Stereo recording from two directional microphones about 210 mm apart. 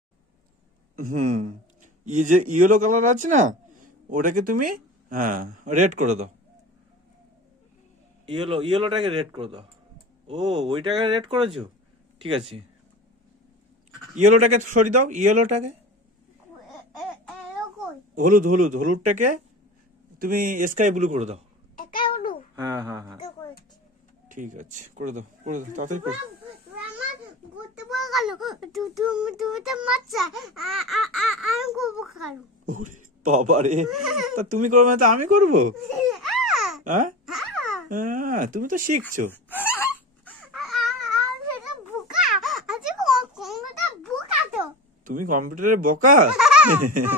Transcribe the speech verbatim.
হুম এই যে yellow colour আছে না ওটাকে তুমি হ্যাঁ রেড করে দাও ইয়েলো ইয়েলোটাকে রেড করে দাও ও ওইটাকে রেড করেছো ঠিক আছে ইয়েলোটাকে সরিয়ে দাও ইয়েলোটাকে হলুদ হলুদ হলুদটাকে তুমি স্কাই ব্লু করে দাও হ্যাঁ হ্যাঁ হ্যাঁ ঠিক আছে করে দাও করে দাও তাড়াতাড়ি করো বাবা রে তা তুমি করবে না তো আমি করবো হ্যাঁ তুমি তো শিখছো তুমি কম্পিউটারে বোকা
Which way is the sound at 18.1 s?
40° right (ahead or behind).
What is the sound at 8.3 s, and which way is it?
A man's voice, 25° right (ahead or behind).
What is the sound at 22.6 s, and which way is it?
Speech, 15° right (ahead or behind).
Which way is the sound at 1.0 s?
35° right (ahead or behind).